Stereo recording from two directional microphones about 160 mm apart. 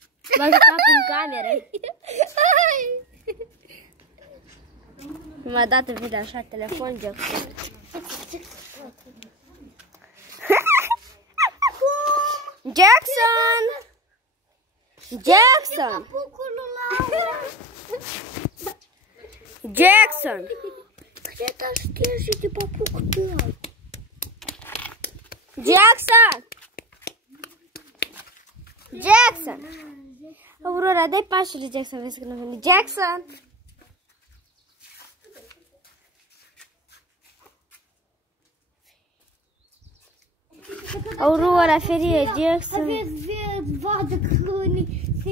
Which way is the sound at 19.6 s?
10° right (ahead or behind).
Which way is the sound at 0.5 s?
75° right (ahead or behind).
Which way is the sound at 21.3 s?
65° right (ahead or behind).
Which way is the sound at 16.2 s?
55° right (ahead or behind).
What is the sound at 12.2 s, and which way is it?
Speech, 25° right (ahead or behind).